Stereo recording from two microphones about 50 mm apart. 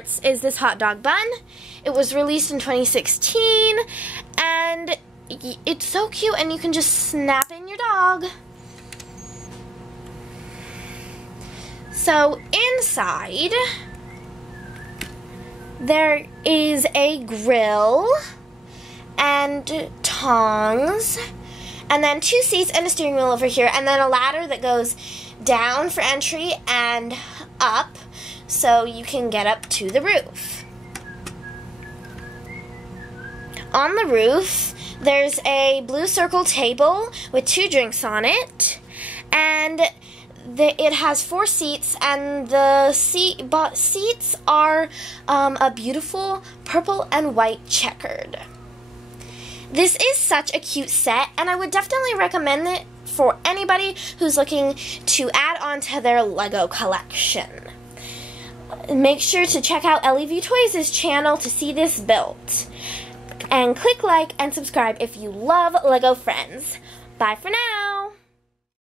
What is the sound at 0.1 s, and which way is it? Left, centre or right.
A woman's voice, right.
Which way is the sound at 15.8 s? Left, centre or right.
Right.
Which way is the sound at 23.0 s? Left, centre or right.
Centre.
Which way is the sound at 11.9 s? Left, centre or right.
Centre.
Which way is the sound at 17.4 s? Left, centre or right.
Centre.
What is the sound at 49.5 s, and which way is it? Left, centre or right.
A woman's voice, centre.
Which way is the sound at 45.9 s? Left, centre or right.
Centre.